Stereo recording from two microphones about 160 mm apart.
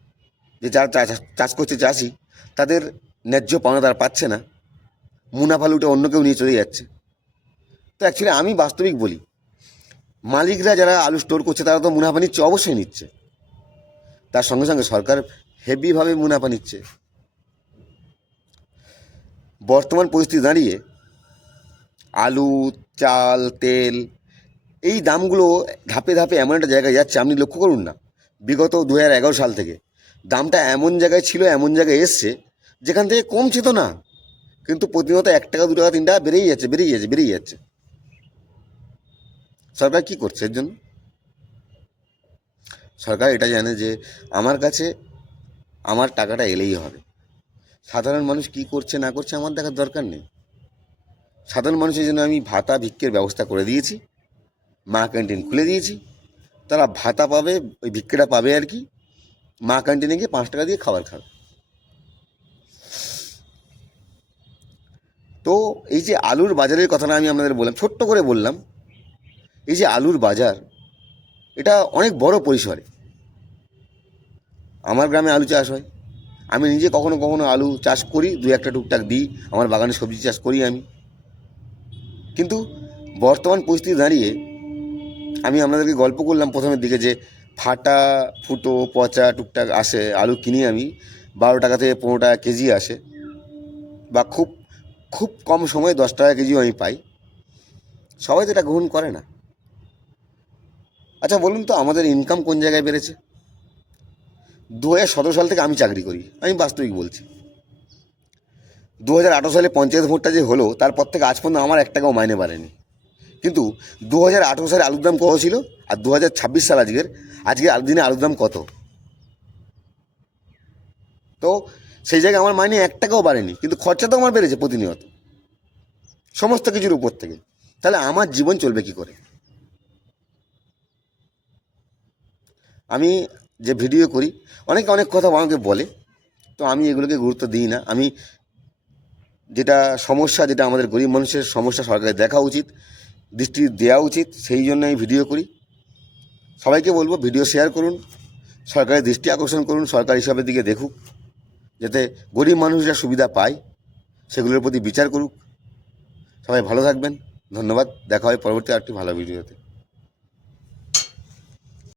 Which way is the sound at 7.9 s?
25° right (ahead or behind).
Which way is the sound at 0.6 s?
25° right (ahead or behind).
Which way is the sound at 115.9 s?
20° right (ahead or behind).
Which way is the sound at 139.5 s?
20° right (ahead or behind).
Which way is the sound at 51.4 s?
25° right (ahead or behind).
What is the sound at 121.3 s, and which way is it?
A man's voice, 25° right (ahead or behind).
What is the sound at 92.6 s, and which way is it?
Speech, 25° right (ahead or behind).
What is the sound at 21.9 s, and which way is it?
Speech, 20° right (ahead or behind).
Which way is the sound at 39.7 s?
25° right (ahead or behind).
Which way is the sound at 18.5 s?
25° right (ahead or behind).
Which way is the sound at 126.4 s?
25° right (ahead or behind).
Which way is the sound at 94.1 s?
25° right (ahead or behind).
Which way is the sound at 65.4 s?
20° right (ahead or behind).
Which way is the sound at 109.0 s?
25° right (ahead or behind).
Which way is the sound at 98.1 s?
25° right (ahead or behind).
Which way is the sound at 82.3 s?
25° right (ahead or behind).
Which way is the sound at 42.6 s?
25° right (ahead or behind).